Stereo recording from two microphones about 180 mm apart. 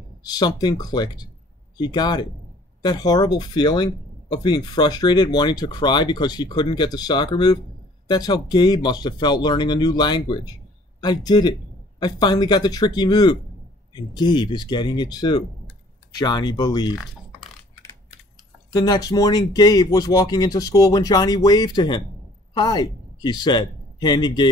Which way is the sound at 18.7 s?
20° left (ahead or behind).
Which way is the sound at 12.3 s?
25° left (ahead or behind).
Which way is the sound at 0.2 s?
20° left (ahead or behind).